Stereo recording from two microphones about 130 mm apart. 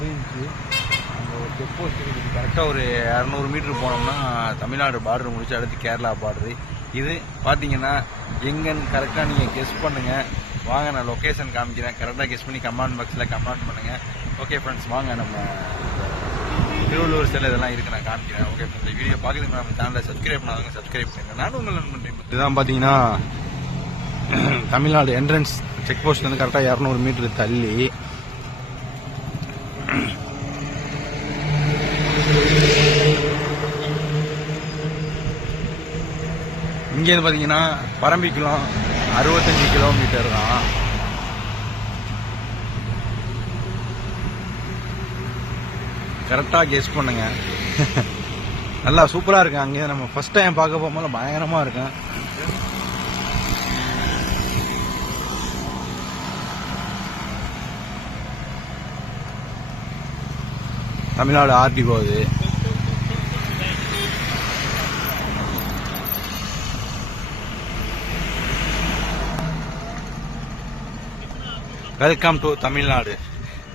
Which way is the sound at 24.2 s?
50° right (ahead or behind).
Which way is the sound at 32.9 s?
65° right (ahead or behind).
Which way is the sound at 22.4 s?
25° right (ahead or behind).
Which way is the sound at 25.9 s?
20° right (ahead or behind).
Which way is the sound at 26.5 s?
30° right (ahead or behind).